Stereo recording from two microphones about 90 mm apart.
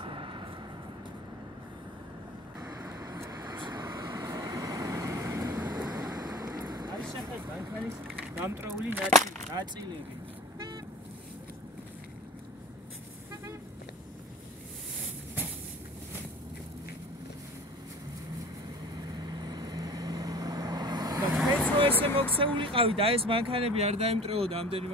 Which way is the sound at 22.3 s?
75° right (ahead or behind).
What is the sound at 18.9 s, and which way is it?
Vehicle, 45° right (ahead or behind).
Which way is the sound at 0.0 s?
70° right (ahead or behind).